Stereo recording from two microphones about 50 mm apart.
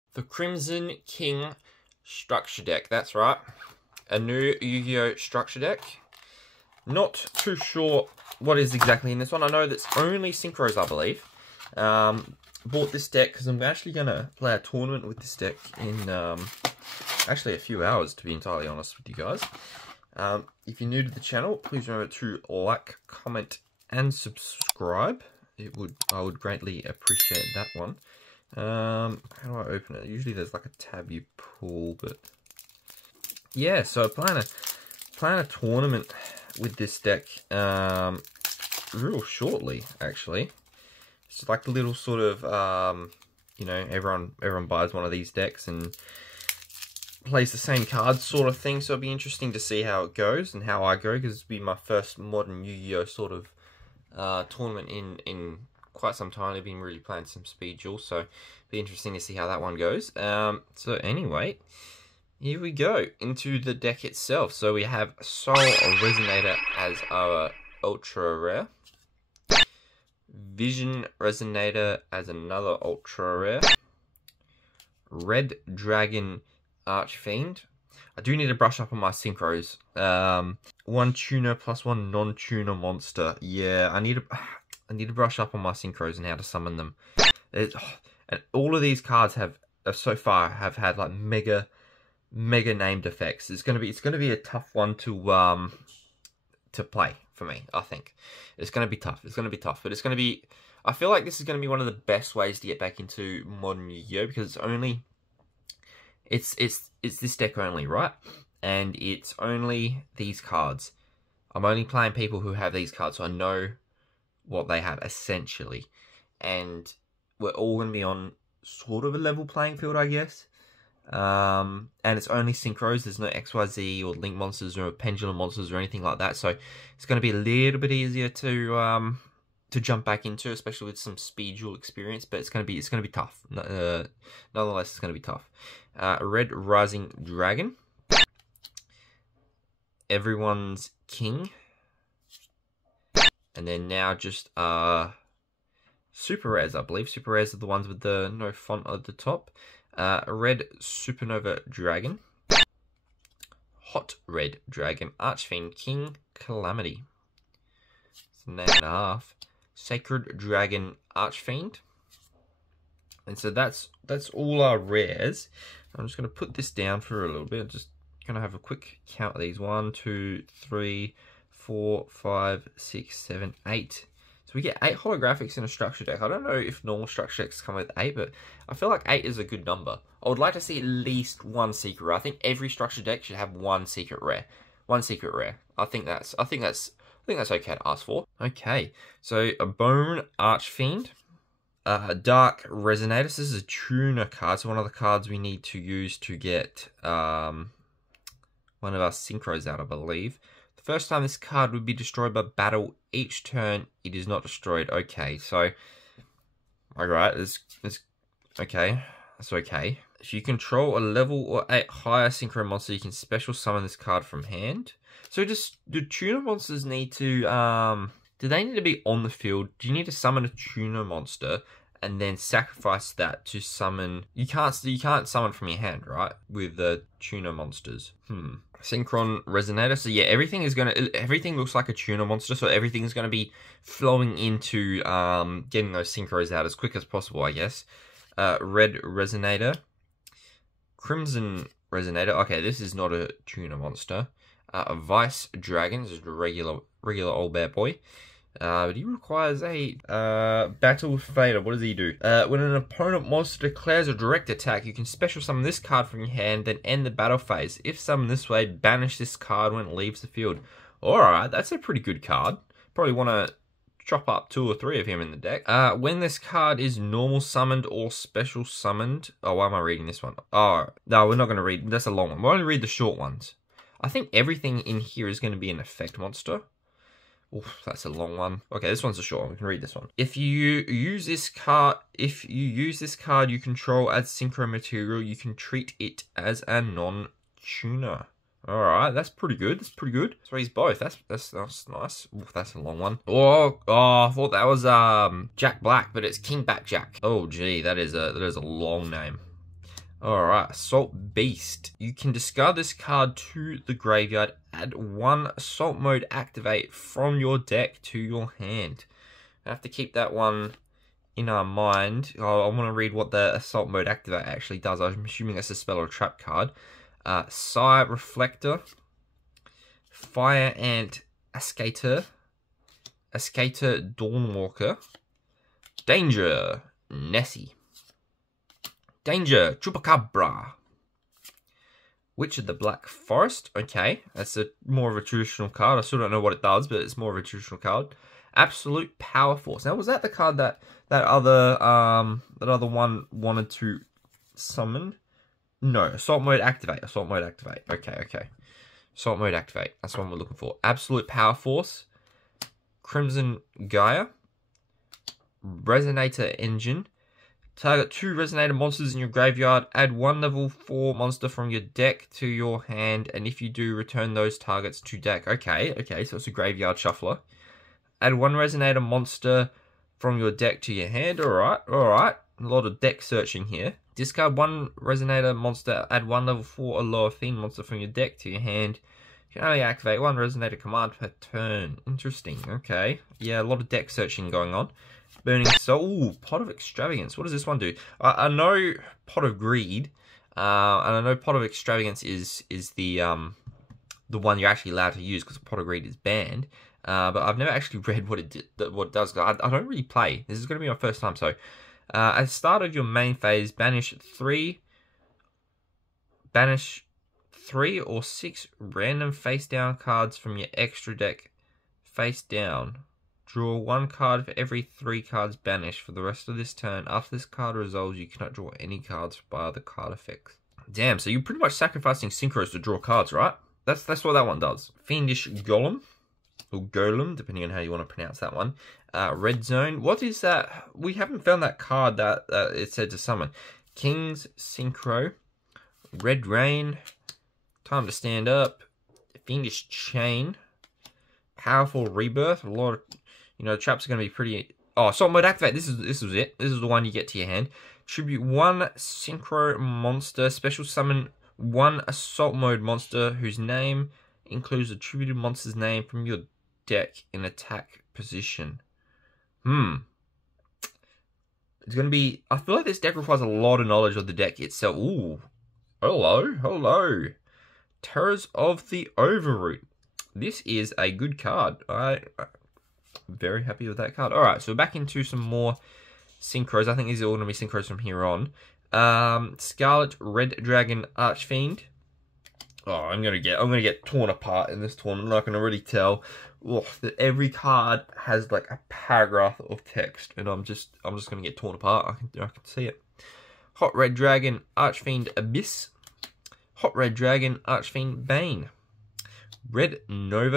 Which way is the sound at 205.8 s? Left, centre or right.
Centre.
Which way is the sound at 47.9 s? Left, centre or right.
Centre.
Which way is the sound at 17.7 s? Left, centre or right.
Left.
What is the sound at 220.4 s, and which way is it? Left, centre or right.
Speech, left.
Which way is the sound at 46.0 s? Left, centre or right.
Left.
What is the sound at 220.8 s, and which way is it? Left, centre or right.
Speech, left.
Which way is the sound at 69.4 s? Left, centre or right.
Centre.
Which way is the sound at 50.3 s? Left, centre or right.
Left.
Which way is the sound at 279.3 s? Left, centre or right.
Left.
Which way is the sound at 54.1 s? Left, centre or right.
Left.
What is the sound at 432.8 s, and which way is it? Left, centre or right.
Speech, left.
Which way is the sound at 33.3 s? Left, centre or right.
Left.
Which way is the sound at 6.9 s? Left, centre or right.
Left.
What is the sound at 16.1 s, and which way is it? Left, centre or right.
Speech, left.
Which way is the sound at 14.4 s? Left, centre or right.
Left.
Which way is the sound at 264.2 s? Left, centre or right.
Centre.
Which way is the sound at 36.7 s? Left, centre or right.
Left.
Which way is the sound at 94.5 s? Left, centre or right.
Left.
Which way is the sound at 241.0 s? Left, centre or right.
Centre.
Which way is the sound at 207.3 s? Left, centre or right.
Left.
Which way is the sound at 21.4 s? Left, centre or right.
Left.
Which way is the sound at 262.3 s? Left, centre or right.
Centre.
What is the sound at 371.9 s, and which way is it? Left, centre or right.
Speech, left.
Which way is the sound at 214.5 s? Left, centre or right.
Centre.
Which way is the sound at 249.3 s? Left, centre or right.
Centre.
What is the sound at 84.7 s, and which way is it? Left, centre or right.
Speech, centre.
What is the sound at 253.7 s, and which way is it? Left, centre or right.
Speech, centre.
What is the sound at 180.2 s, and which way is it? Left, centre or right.
Speech, left.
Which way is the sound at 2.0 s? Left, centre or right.
Centre.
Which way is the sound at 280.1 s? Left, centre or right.
Centre.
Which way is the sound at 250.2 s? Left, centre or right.
Centre.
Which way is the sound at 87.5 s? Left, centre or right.
Left.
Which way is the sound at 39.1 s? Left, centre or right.
Left.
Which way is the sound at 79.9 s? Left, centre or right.
Left.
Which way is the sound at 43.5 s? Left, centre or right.
Left.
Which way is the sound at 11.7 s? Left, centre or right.
Left.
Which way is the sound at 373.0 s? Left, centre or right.
Left.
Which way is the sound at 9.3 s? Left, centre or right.
Left.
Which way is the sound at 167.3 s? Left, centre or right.
Left.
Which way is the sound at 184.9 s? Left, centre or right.
Left.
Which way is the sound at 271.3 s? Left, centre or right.
Left.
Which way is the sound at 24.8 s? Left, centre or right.
Left.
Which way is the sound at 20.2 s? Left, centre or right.
Left.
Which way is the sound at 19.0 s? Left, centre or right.
Left.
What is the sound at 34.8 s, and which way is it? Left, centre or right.
Speech, left.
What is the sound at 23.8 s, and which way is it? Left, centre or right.
Speech, left.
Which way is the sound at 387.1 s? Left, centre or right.
Centre.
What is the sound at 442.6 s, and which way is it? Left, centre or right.
Speech, left.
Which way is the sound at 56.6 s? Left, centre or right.
Right.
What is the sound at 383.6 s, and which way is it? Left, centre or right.
Speech, centre.